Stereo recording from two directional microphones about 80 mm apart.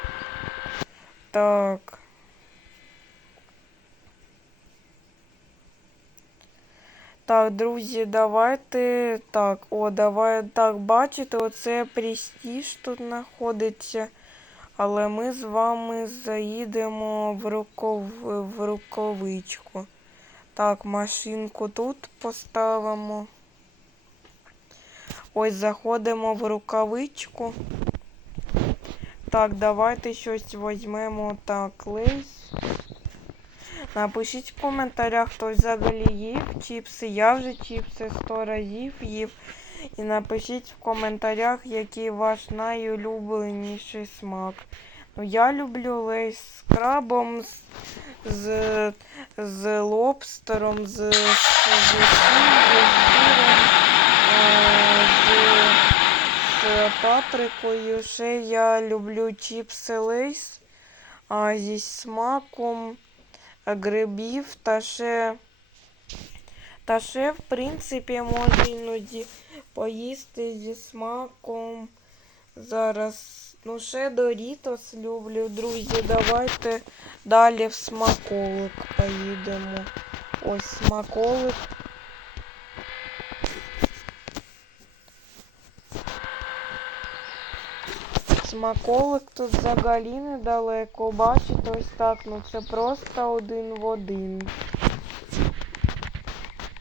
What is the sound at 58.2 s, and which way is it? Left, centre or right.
Speech, right.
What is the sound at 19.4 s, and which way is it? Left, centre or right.
Speech, right.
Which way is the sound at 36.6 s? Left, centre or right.
Left.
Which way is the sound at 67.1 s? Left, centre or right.
Centre.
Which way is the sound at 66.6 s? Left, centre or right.
Centre.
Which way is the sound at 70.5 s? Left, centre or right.
Right.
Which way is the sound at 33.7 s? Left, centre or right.
Left.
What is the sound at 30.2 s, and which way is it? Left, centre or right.
Speech, left.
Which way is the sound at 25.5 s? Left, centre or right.
Centre.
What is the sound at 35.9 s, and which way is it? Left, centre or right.
Speech, centre.